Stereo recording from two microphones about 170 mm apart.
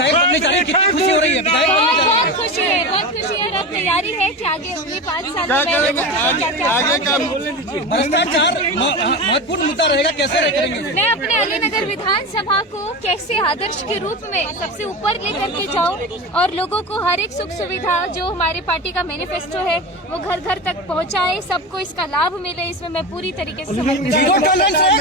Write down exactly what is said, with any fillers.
बनने जा रही है, कितनी खुशी हो रही है? बहुत खुशी है, बहुत खुशी है। और तैयारी है कि आगे अगले पाँच साल में आगे का भ्रष्टाचार महत्वपूर्ण मुद्दा रहेगा, कैसे करेंगे? मैं अपने अलीनगर विधानसभा को कैसे आदर्श के रूप में सबसे ऊपर लेकर के जाऊं और लोगों को हर एक सुख सुविधा जो हमारे पार्टी का मैनिफेस्टो है वो घर घर तक पहुंचाए, सबको इसका लाभ मिले, इसमें मैं पूरी तरीके से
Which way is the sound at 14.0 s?
45° left (ahead or behind).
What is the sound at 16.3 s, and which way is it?
Speech, 10° left (ahead or behind).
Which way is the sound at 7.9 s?
90° left.